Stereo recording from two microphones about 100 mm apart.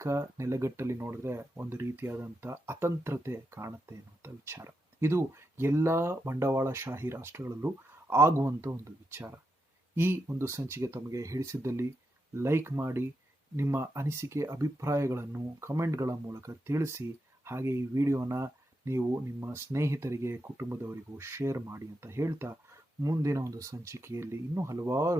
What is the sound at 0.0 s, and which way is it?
Speech, 30° right (ahead or behind).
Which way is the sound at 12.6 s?
25° right (ahead or behind).